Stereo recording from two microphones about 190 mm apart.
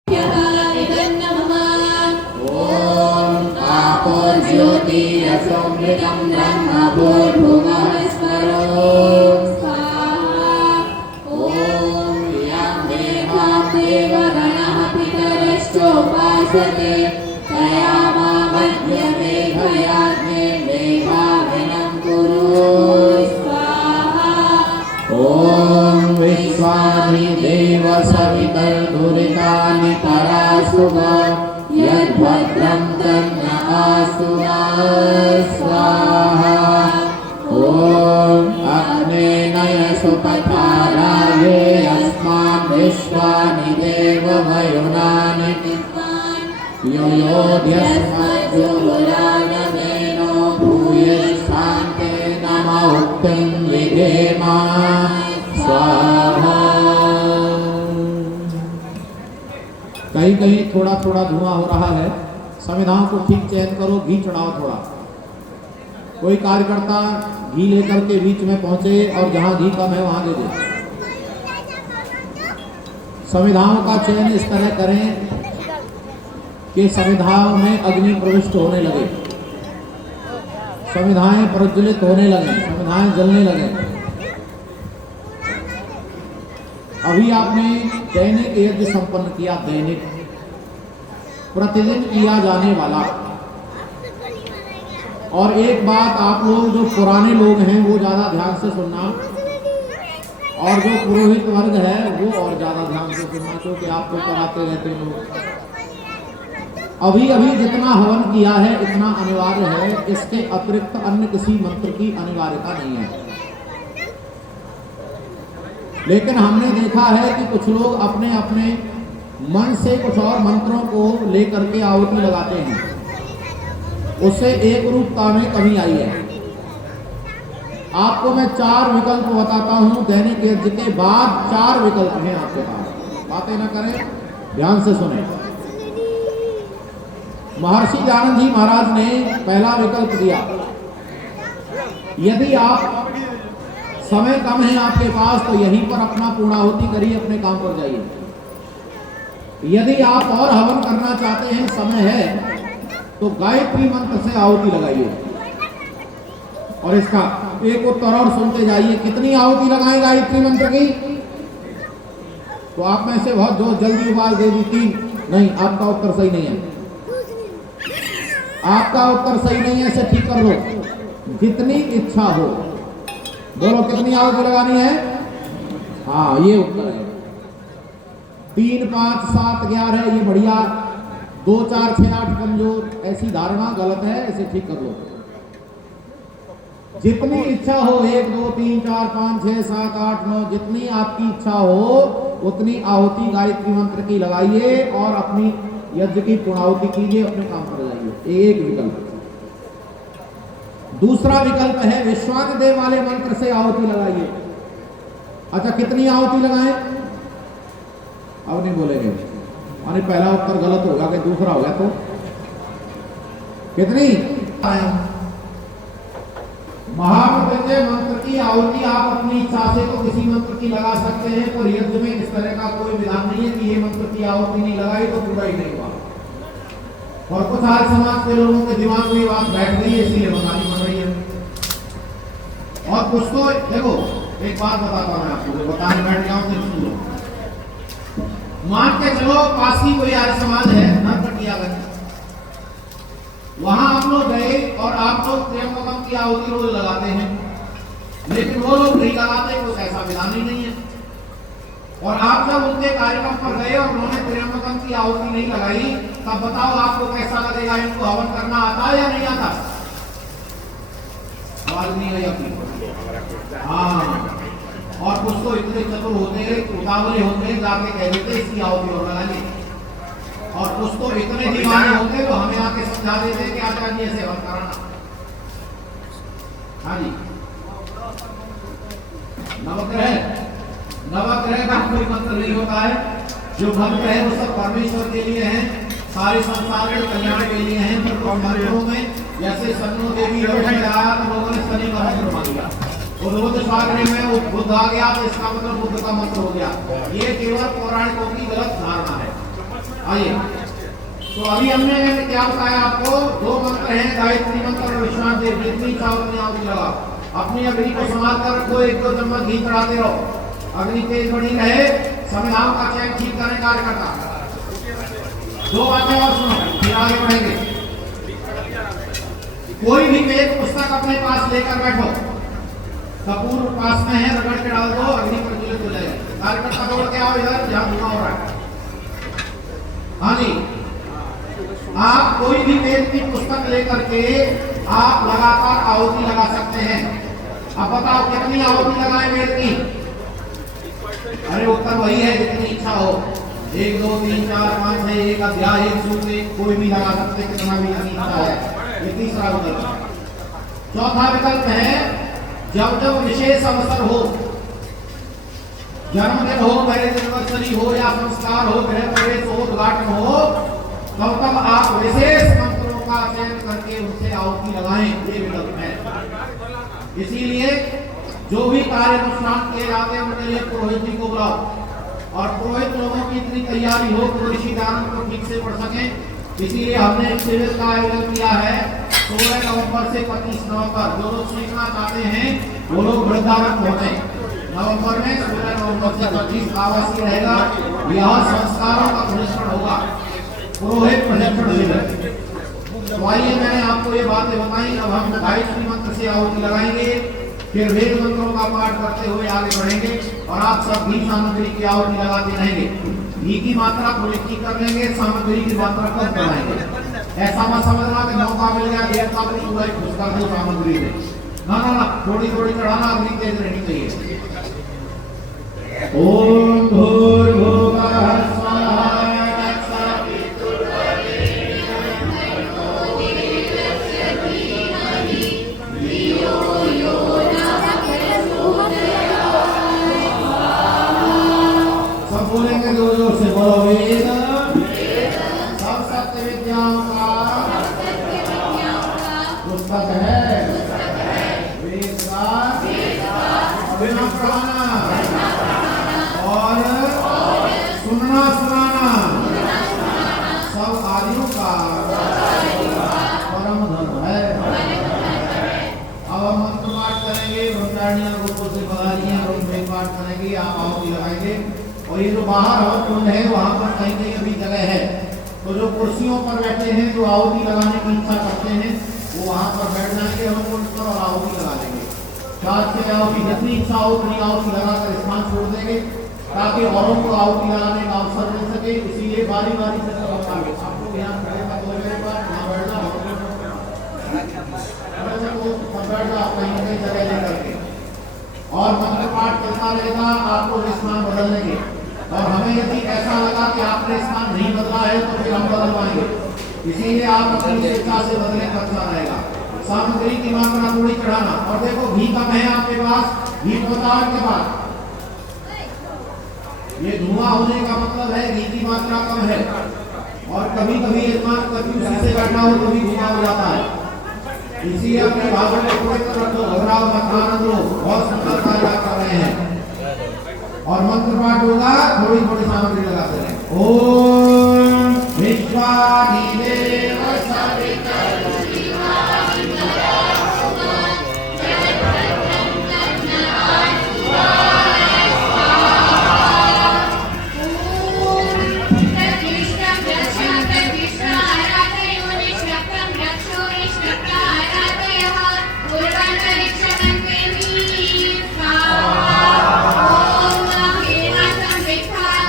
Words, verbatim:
सवितर्दुरितानि परासुव यद्भद्रं तन्न आस्तु स्वाहा। ॐ अग्नेनय सुपथाराये अस्मान् विश्वानि देववयुनानि योयोध्यस्मज्जुहुरानमेनो भूयिष्ठान्ते नम उक्तिं विधेम स्वाहा। कहीं कहीं थोड़ा थोड़ा धुआं हो रहा है, संविधान को ठीक चयन करो, घी चढ़ाओ थोड़ा। कोई कार्यकर्ता घी लेकर के बीच में पहुंचे और जहां घी कम है वहां दे दे। संविधान का चयन इस तरह करें कि संविधान में अग्नि प्रविष्ट होने लगे, संविधाएं प्रज्वलित होने लगे, संविधाएं जलने लगे। अभी आपने दैनिक यज्ञ संपन्न किया, दैनिक प्रतिदिन किया जाने वाला। और एक बात आप लोग जो पुराने लोग हैं वो ज्यादा ध्यान से सुनना, और जो पुरोहित वर्ग है वो और ज्यादा ध्यान से सुनना, क्योंकि आपको कराते रहते लोग। अभी अभी जितना हवन किया है इतना अनिवार्य है, इसके अतिरिक्त अन्य किसी मंत्र की अनिवार्यता नहीं है। लेकिन हमने देखा है कि कुछ लोग अपने अपने मन से कुछ और मंत्रों को लेकर के आहुति लगाते हैं, उससे एक रूपता में कमी आई है। आपको मैं चार विकल्प बताता हूं, दैनिक यज्ञ के बाद चार विकल्प हैं आपके पास। बातें ना करें, ध्यान से सुने। महर्षि दयानंद जी महाराज ने पहला विकल्प दिया, यदि आप समय कम है आपके पास तो यहीं पर अपना पूर्णाहुति करिए, अपने काम पर जाइए। यदि आप और हवन करना चाहते हैं, समय है, तो गायत्री मंत्र से आहुति लगाइए। और इसका एक उत्तर और सुनते जाइए, कितनी आहुति लगाएं गायत्री मंत्र की? तो आप में से बहुत जो जल्दी आवाज दे दी तीन। नहीं, आपका उत्तर सही नहीं है, आपका उत्तर सही नहीं है, इसे ठीक कर लो। जितनी इच्छा हो, बोलो कितनी आहुति लगानी है? हाँ, ये उत्तर है। तीन, पांच, सात, ग्यारह ये बढ़िया, दो, चार, छह, आठ कमजोर, ऐसी धारणा गलत है, इसे ठीक कर लो। जितनी इच्छा हो, एक, दो, तीन, चार, पांच, छह, सात, आठ, नौ, जितनी आपकी इच्छा हो उतनी आहुति गायत्री मंत्र की लगाइए और अपनी यज्ञ की पूर्णाहुति कीजिए, अपने काम पर जाइए। एक विकल्प। दूसरा विकल्प है विश्वादिदेव वाले मंत्र से आहुति लगाइए। अच्छा, कितनी आहुति लगाएं? अब नहीं बोलेंगे, माने पहला उत्तर गलत होगा कि दूसरा होगा, तो कितनी? महामृत्युंजय मंत्र की आहुति आप अपनी इच्छा से तो किसी मंत्र की लगा सकते हैं, पर यज्ञ में इस तरह का कोई विधान नहीं है कि ये मंत्र की आहुति नहीं लगाई तो पूरा ही नहीं हुआ। और कुछ आज समाज के लोगों के दिमाग में बात बैठ गई है, इसलिए बतानी पड़ रही है। और कुछ तो देखो, एक बात बताता हूं आपको, बताने बैठ जाऊं तो सुनो। मान के चलो पास ही कोई आज समाज है, नरकटियागंज, वहां आप लोग गए और आप लोग त्र्यंबकम की आहुति रोज लगाते हैं, लेकिन वो लोग नहीं लगाते, कुछ ऐसा विधान ही नहीं है। और आप जब उनके कार्यक्रम पर गए और उन्होंने त्र्यंबकम की आहुति नहीं लगाई, तब बताओ आपको कैसा लगेगा? इनको हवन करना आता है या नहीं आता? आवाज नहीं आई आपकी? हाँ। और कुछ तो इतने चतुर होते हैं, उतावले होते हैं, जाके कह देते इसकी आहुति और लगाइए। और कुछ तो इतने दीवाने होते हैं तो हमें आके समझा देते हैं कि आचार्य जी ऐसे हवन कराना। हाँ जी नवग्रह नवग्रह का कोई मंत्र नहीं होता है। जो मंत्र है वो सब परमेश्वर के लिए है, सारे संसार के कल्याण के लिए है। पर कुछ मंत्रों में जैसे सन्नो देवी रोज आया तो लोगों ने शनि का मंत्र मान लिया, और रोज सागरे में बुद्ध आ गया तो इसका मतलब बुद्ध का मंत्र हो गया। ये केवल पौराणिकों की गलत धारणा है। आइए तो अभी हमने क्या बताया आपको, दो मंत्र हैं, गायत्री मंत्र और विश्वास देव। जितनी चावल में आग लगा अपनी अग्नि को संभाल कर रखो, एक दो चम्मच घी चढ़ाते रहो, अग्नि तेज बनी रहे। संविधान का चयन ठीक करने कार्य करता। दो बातें और सुनो फिर आगे बढ़ेंगे। कोई भी वेद पुस्तक अपने पास लेकर बैठो, कपूर पास में है, रगड़ के डाल दो, अग्नि प्रज्वलित हो जाएगा। कार्यकर्ता दौड़ के आओ इधर जहां धुआं हो रहा है। हाँ जी आप कोई भी वेद की पुस्तक लेकर के आप लगातार आहुति लगा सकते हैं। अब बताओ कितनी आहुति लगाए वेद की? अरे उत्तर वही है जितनी इच्छा हो, एक दो तीन चार पाँच छह, एक अध्याय एक सूत्र कोई भी लगा सकते, कितना भी इच्छा है। ये तीसरा विकल्प। चौथा विकल्प है जब जब विशेष अवसर हो, जन्मदिन हो, मैरिज एनिवर्सरी हो या संस्कार हो, गृह प्रवेश हो, उद्घाटन हो, तब तब आप विशेष मंत्रों का चयन करके उनसे आहुति लगाएं। ये विकल्प है। इसीलिए जो भी कार्य अनुष्ठान किए जाते हैं उनके लिए पुरोहित जी को बुलाओ, और पुरोहित लोगों की इतनी तैयारी हो कि ऋषि दान को ठीक से पढ़ सकें। इसीलिए हमने एक शिविर का आयोजन किया है सोलह नवंबर से पच्चीस नवंबर। जो लोग सीखना चाहते हैं वो लोग वृंदावन पहुंचे नवंबर में, सोलह नवंबर से पच्चीस आवासीय रहेगा। यह संस्कारों का प्रशिक्षण होगा, पुरोहित प्रशिक्षण शिविर। तो आइए मैंने आपको ये बातें बताई। अब हम गायत्री मंत्र से आहुति लगाएंगे, फिर वेद मंत्रों का पाठ करते हुए आगे बढ़ेंगे, और आप सब घी सामग्री की आहुति लगाते रहेंगे। घी की मात्रा थोड़ी ठीक कर लेंगे, सामग्री की मात्रा कम बढ़ाएंगे। ऐसा मत समझना कि मौका मिल गया देर का भी पूरा ही घुस कर दो सामग्री में। ना ना ना थोड़ी थोड़ी चढ़ाना, अग्नि तेज रहनी चाहिए। ओम भूर्भुवः स्वाहा बोलेंगे जोर जोर से, बोलो वेद सब सत्य विद्याओं का पुस्तक है, वेद का बिना पढ़ाना और सुनना सुनाना सब आदियों का परम धर्म है। अब हम मंत्र पाठ करेंगे, ब्रह्मचारियां रूपों से पधारियां रूप में पाठ करेंगे, आप आहुति लगाएंगे। और ये जो बाहर हवन कुंड है वहाँ पर कहीं कहीं अभी जगह है, तो जो कुर्सियों पर बैठे हैं जो आहुति लगाने की इच्छा करते हैं वो वहाँ पर बैठ जाएंगे हवन कुंड पर और आहुति लगा देंगे। चार छह आहुति जितनी इच्छा हो उतनी आहुति लगाकर स्थान छोड़ देंगे, ताकि औरों को आहुति लगाने का अवसर मिल सके। इसीलिए बारी बारी से सब आगे आप लोग यहाँ खड़े का दो मेरे पास यहाँ बैठना बैठना कहीं कहीं जगह लेकर के, और मंत्र पाठ चलता रहेगा। आपको स्थान बदल देंगे, और हमें यदि ऐसा लगा कि आपने स्थान नहीं बदला है तो फिर हम बदलवाएंगे। इसीलिए आप अपनी इच्छा से बदले तो अच्छा रहेगा। सामग्री की मात्रा थोड़ी चढ़ाना। और देखो घी कम है आपके पास, घी बताओ के बाद ये धुआं होने का मतलब है घी की मात्रा कम है। और कभी कभी यजमान कंफ्यूज से बैठा हो तो भी धुआं हो जाता है। इसी अपने भाषण को पूरी तरह तो घबराओ मत, आनंद लो, बहुत सुंदर कार्य कर रहे हैं। और मंत्र पाठ होगा, थोड़ी थोड़ी सामग्री लगाते रहें। ओम विश्वाधिदेव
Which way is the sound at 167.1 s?
40° left (ahead or behind).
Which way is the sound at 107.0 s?
30° right (ahead or behind).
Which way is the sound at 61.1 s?
30° right (ahead or behind).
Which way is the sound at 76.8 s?
30° right (ahead or behind).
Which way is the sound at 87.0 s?
30° right (ahead or behind).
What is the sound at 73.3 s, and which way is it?
Speech, 30° right (ahead or behind).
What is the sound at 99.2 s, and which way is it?
Children playing, 40° left (ahead or behind).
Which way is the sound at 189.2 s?
30° right (ahead or behind).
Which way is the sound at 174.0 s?
30° right (ahead or behind).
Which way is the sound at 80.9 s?
30° right (ahead or behind).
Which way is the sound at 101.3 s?
30° right (ahead or behind).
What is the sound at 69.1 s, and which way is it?
Speech, 25° right (ahead or behind).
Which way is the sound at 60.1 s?
30° right (ahead or behind).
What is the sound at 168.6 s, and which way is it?
A man's voice, 30° right (ahead or behind).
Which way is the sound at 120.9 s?
30° right (ahead or behind).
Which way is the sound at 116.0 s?
30° right (ahead or behind).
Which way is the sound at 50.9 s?
30° right (ahead or behind).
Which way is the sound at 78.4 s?
30° right (ahead or behind).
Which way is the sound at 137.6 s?
30° right (ahead or behind).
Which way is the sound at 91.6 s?
30° right (ahead or behind).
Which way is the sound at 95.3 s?
30° right (ahead or behind).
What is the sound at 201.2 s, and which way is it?
A man's voice, 30° right (ahead or behind).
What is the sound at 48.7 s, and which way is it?
Chant, 30° right (ahead or behind).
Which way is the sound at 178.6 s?
30° right (ahead or behind).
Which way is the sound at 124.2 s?
30° right (ahead or behind).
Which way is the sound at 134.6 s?
30° right (ahead or behind).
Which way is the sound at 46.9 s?
30° right (ahead or behind).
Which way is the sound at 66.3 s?
30° right (ahead or behind).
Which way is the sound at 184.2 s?
30° right (ahead or behind).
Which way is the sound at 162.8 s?
30° right (ahead or behind).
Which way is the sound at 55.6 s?
30° right (ahead or behind).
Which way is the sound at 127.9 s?
30° right (ahead or behind).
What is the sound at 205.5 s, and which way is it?
A man's voice, 30° right (ahead or behind).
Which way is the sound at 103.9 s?
30° right (ahead or behind).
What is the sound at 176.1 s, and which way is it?
A man's voice, 30° right (ahead or behind).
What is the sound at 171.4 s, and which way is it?
A man's voice, 30° right (ahead or behind).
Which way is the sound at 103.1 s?
40° left (ahead or behind).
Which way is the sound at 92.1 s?
25° right (ahead or behind).